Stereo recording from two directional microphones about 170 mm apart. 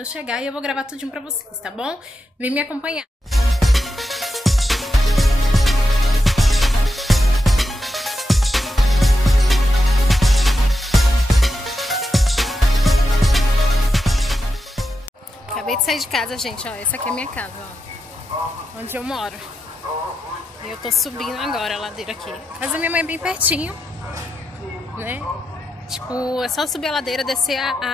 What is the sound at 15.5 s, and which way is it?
A woman's voice, centre (ahead or behind).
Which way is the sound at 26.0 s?
20° left (ahead or behind).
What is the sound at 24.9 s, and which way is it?
A man's voice, 10° right (ahead or behind).